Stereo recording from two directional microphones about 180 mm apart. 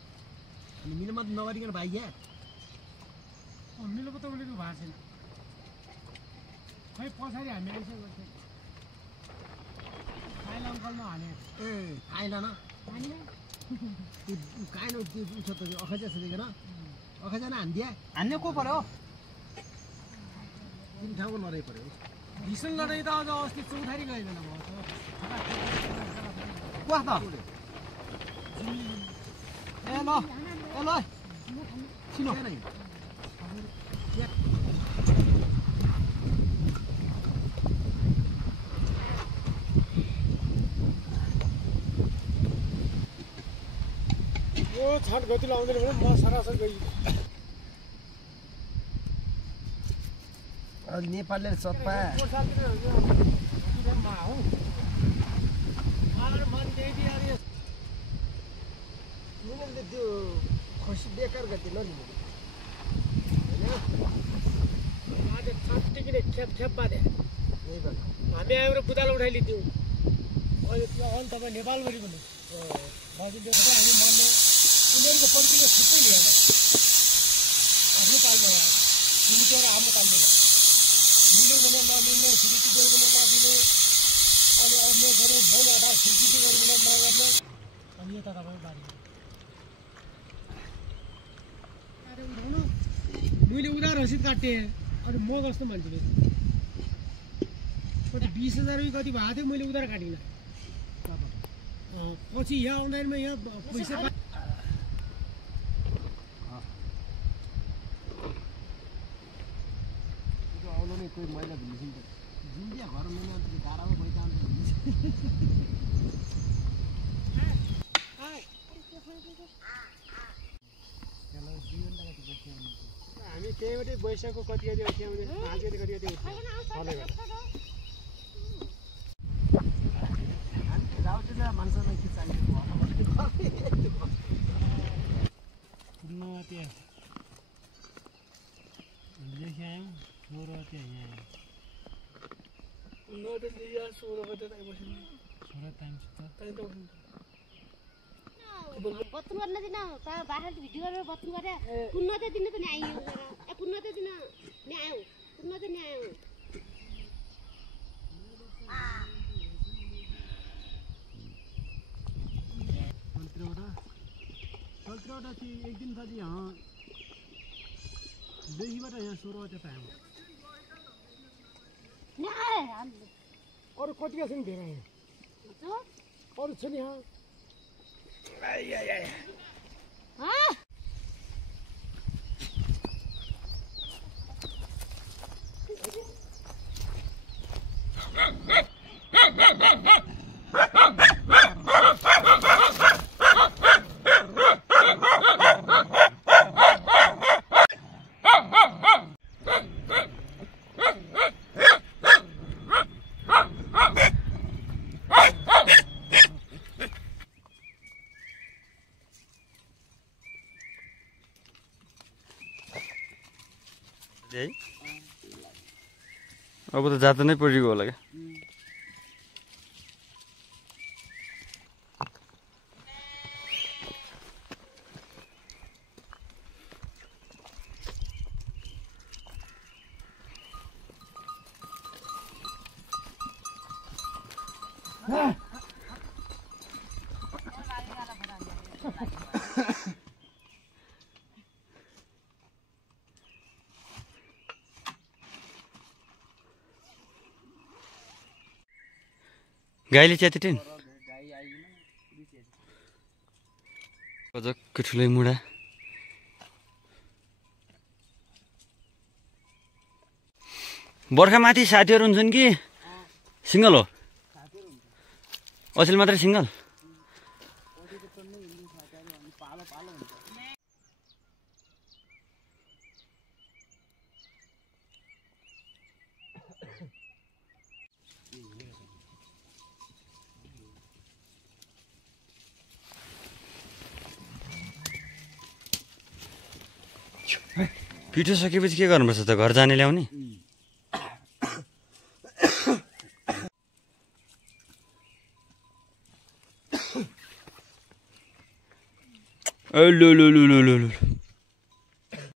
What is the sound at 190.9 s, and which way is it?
Dog, 10° left (ahead or behind).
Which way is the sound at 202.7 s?
10° right (ahead or behind).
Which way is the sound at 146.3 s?
25° right (ahead or behind).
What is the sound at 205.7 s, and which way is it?
Dog, 55° right (ahead or behind).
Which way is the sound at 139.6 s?
45° right (ahead or behind).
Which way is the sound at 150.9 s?
15° left (ahead or behind).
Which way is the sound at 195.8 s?
10° right (ahead or behind).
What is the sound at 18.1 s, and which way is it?
Speech, 5° right (ahead or behind).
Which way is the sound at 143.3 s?
25° right (ahead or behind).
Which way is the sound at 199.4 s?
35° right (ahead or behind).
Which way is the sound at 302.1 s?
45° left (ahead or behind).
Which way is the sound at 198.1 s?
Centre (ahead or behind).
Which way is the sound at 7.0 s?
20° right (ahead or behind).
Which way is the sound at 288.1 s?
5° right (ahead or behind).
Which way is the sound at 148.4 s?
35° right (ahead or behind).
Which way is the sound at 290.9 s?
Centre (ahead or behind).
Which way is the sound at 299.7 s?
5° right (ahead or behind).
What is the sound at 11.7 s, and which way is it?
A man's voice, 25° right (ahead or behind).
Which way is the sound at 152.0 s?
40° left (ahead or behind).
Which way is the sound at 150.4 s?
5° left (ahead or behind).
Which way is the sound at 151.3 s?
30° left (ahead or behind).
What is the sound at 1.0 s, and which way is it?
A man's voice, 25° right (ahead or behind).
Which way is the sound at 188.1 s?
65° right (ahead or behind).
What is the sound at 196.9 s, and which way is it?
Chicken, centre (ahead or behind).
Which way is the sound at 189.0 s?
65° right (ahead or behind).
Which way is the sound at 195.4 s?
10° right (ahead or behind).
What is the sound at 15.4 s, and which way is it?
Speech, 30° right (ahead or behind).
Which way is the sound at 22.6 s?
Centre (ahead or behind).